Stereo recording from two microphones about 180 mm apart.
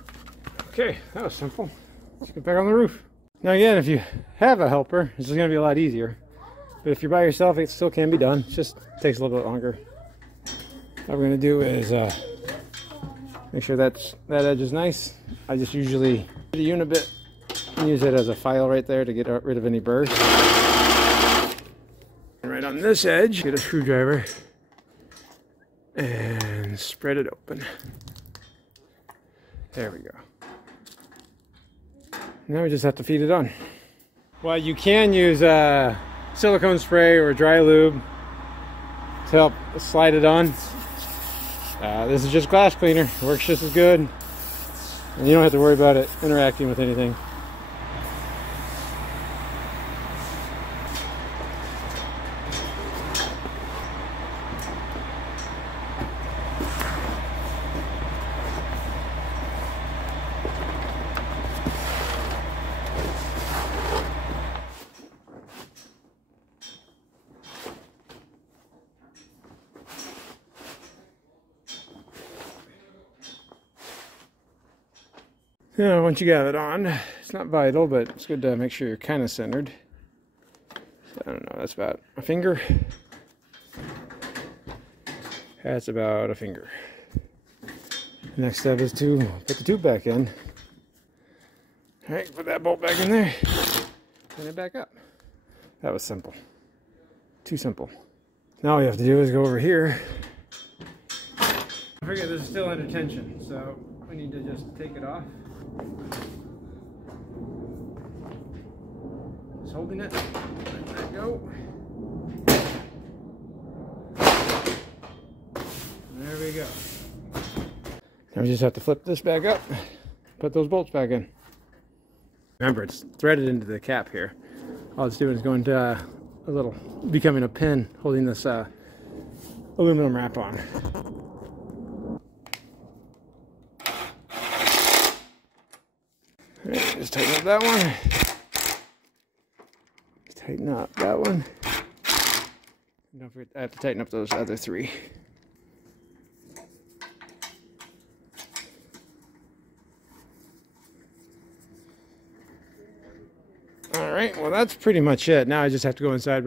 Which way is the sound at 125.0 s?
15° right (ahead or behind).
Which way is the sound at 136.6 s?
5° right (ahead or behind).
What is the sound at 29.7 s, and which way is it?
Speech, 5° right (ahead or behind).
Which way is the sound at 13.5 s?
15° right (ahead or behind).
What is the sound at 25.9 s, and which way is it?
Speech, centre (ahead or behind).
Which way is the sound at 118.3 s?
10° right (ahead or behind).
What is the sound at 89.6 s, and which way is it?
Speech, 20° right (ahead or behind).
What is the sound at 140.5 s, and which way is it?
Speech, 20° right (ahead or behind).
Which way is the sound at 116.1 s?
5° right (ahead or behind).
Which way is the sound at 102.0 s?
10° right (ahead or behind).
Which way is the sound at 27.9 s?
20° right (ahead or behind).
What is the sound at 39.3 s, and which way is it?
Speech, 20° left (ahead or behind).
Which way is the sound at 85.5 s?
Centre (ahead or behind).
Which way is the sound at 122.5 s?
5° right (ahead or behind).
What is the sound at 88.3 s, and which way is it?
Speech, 20° right (ahead or behind).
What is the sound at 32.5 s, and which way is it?
A man's voice, 10° right (ahead or behind).